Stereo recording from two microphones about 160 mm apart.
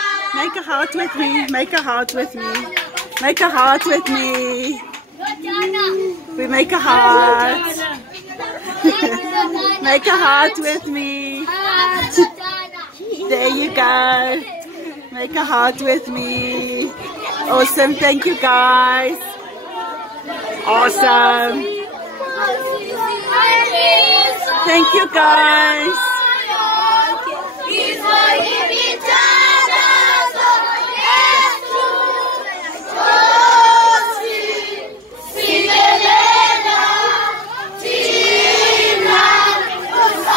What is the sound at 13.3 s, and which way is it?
A child's voice, 20° right (ahead or behind).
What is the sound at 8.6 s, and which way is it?
A child's voice, 15° right (ahead or behind).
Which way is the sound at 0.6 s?
5° right (ahead or behind).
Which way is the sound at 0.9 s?
15° right (ahead or behind).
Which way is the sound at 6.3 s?
15° right (ahead or behind).